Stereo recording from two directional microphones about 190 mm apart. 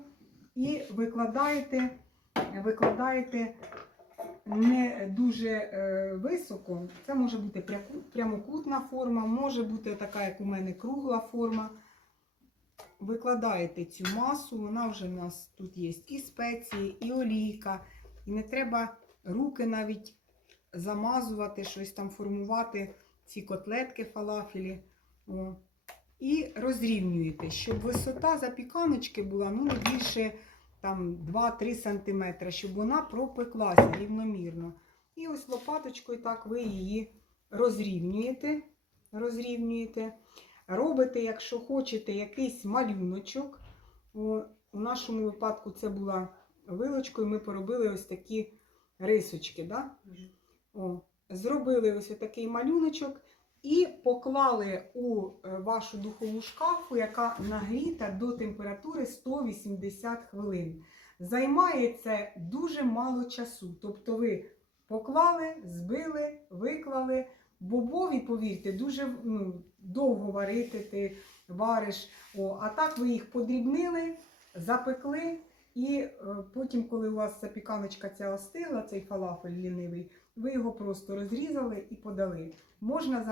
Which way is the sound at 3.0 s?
15° left (ahead or behind).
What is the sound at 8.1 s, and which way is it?
Speech, 30° left (ahead or behind).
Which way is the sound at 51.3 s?
35° left (ahead or behind).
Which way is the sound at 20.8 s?
45° left (ahead or behind).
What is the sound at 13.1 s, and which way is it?
Speech, 40° left (ahead or behind).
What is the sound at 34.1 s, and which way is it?
Speech, 45° left (ahead or behind).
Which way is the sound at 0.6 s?
10° left (ahead or behind).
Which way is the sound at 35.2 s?
35° left (ahead or behind).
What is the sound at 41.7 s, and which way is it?
Speech, 30° left (ahead or behind).